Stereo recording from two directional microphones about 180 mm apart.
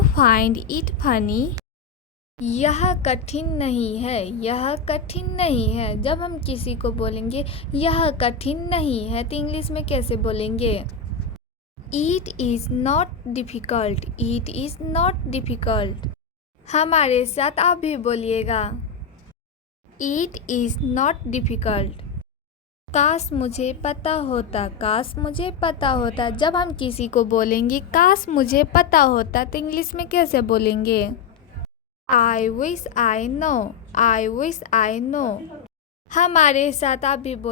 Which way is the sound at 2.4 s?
40° left (ahead or behind).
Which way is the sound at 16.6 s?
40° left (ahead or behind).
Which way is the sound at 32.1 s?
45° left (ahead or behind).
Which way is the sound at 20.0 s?
45° left (ahead or behind).